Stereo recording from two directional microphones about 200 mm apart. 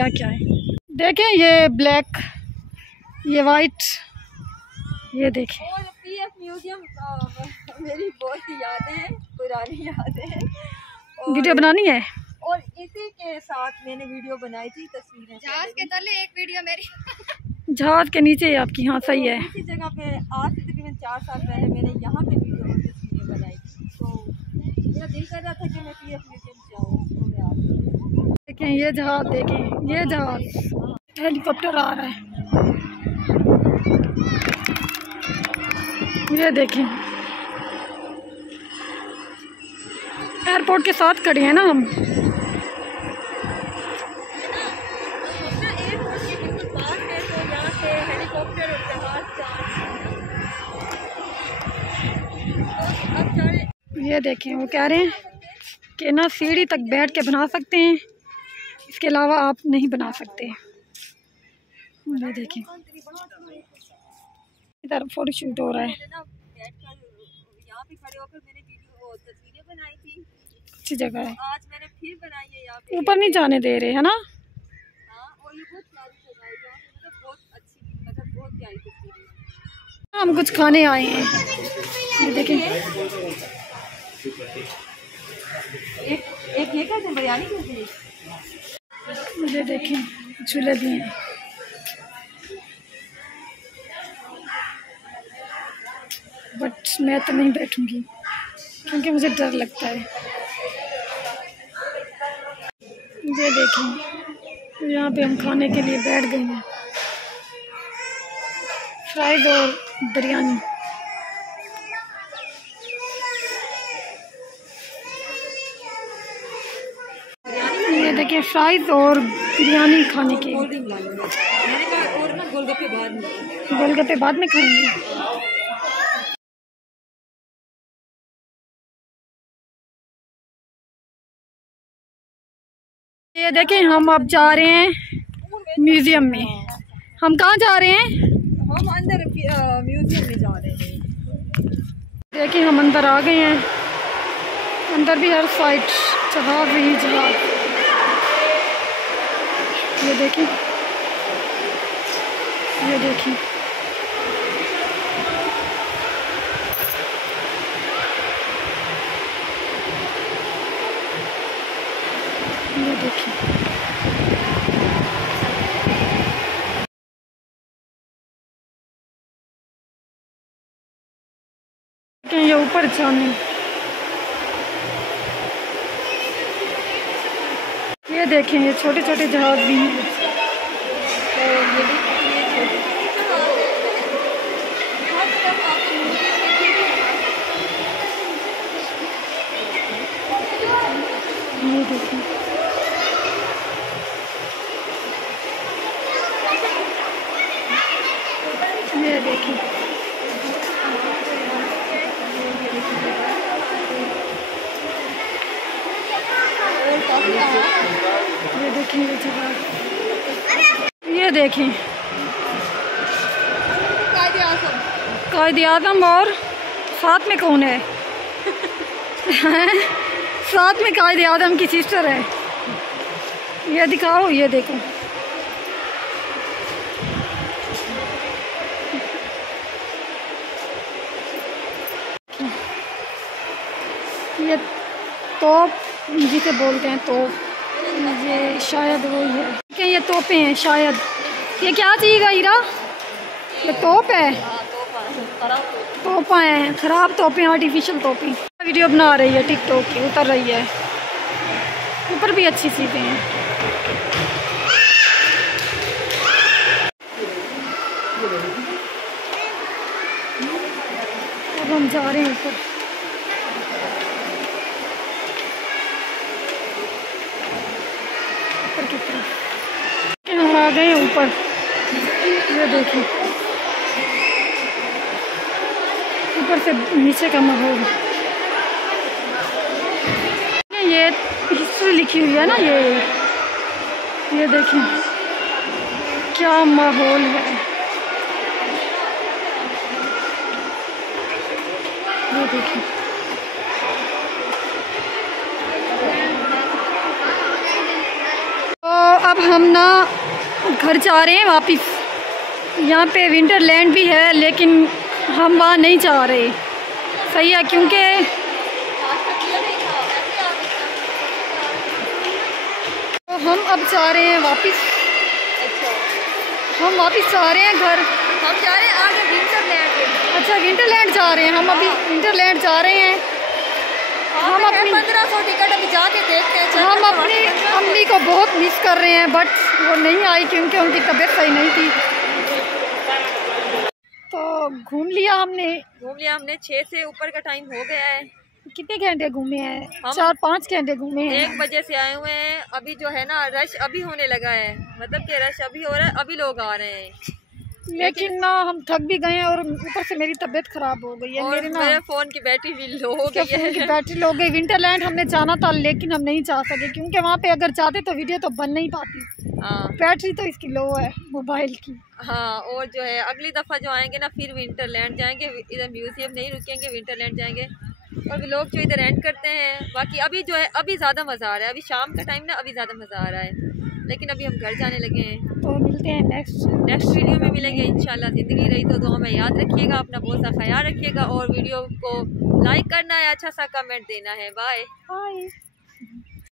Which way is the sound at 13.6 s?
5° left (ahead or behind).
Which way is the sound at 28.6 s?
Centre (ahead or behind).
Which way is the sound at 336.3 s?
25° right (ahead or behind).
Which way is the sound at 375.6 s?
Centre (ahead or behind).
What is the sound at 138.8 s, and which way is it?
Speech, 45° left (ahead or behind).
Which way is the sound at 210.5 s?
50° right (ahead or behind).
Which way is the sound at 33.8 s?
60° right (ahead or behind).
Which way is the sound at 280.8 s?
10° right (ahead or behind).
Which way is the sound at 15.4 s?
55° right (ahead or behind).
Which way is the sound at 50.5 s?
5° right (ahead or behind).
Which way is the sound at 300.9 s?
5° right (ahead or behind).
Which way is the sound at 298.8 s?
5° right (ahead or behind).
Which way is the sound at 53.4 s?
55° right (ahead or behind).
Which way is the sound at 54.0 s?
Centre (ahead or behind).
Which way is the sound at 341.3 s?
25° right (ahead or behind).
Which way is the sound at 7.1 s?
5° right (ahead or behind).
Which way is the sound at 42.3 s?
10° right (ahead or behind).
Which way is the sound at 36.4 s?
Centre (ahead or behind).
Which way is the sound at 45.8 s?
5° right (ahead or behind).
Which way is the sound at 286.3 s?
Centre (ahead or behind).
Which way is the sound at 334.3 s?
20° left (ahead or behind).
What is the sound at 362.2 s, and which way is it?
Speech, 25° right (ahead or behind).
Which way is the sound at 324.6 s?
10° right (ahead or behind).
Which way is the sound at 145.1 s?
Centre (ahead or behind).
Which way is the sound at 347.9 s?
Centre (ahead or behind).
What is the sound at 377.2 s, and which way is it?
Speech, 25° right (ahead or behind).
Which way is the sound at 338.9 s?
5° left (ahead or behind).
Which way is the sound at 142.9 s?
Centre (ahead or behind).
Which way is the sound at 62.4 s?
5° right (ahead or behind).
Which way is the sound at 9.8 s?
Centre (ahead or behind).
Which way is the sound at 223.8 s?
Centre (ahead or behind).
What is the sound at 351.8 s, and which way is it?
Speech, 25° right (ahead or behind).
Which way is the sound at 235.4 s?
5° right (ahead or behind).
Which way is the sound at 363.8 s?
25° right (ahead or behind).